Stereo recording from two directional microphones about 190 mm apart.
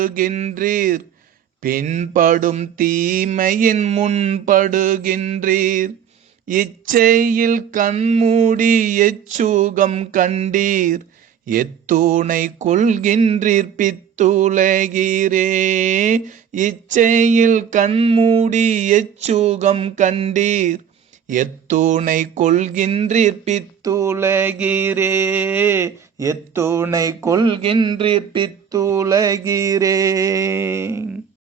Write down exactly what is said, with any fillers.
முன்படுகின்றீர், பின்படும் தீமையின் முன்படுகின்றீர். இச்சையில் கண்மூடி எச்சுகம் கண்டீர், எத்துணை கொள்கின்றீர் பித்துலகீரே. இச்சையில் கண்மூடி எச்சுகம் கண்டீர், எத்துணை கொள்கின்றீர் பித்துலகீரே. எத்துணை கொள்கின்றீர் பித்துலகீரே.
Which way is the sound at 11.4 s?
45° right (ahead or behind).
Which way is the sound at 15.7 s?
40° right (ahead or behind).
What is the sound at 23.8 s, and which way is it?
Mantra, 15° right (ahead or behind).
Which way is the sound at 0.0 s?
45° right (ahead or behind).